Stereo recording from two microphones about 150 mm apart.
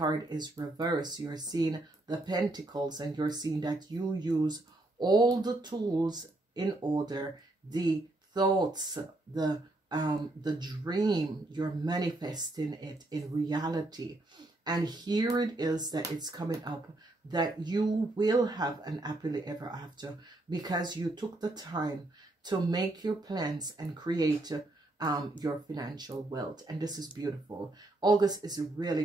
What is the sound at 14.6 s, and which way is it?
Speech, 25° right (ahead or behind).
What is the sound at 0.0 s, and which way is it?
Speech, 30° right (ahead or behind).